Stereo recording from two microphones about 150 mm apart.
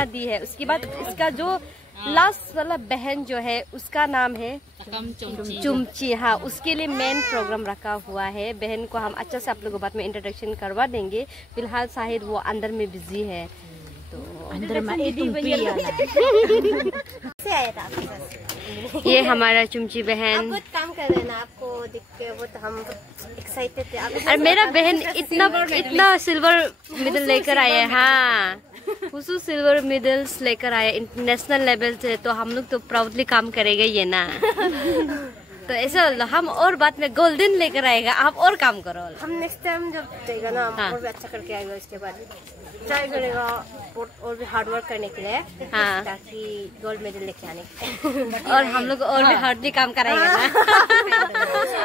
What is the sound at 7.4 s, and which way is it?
Speech, 5° left (ahead or behind).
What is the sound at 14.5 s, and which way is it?
Speech, centre (ahead or behind).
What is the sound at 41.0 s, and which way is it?
Speech, 15° right (ahead or behind).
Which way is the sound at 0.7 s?
10° right (ahead or behind).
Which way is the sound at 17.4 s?
15° right (ahead or behind).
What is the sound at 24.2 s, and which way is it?
Speech, centre (ahead or behind).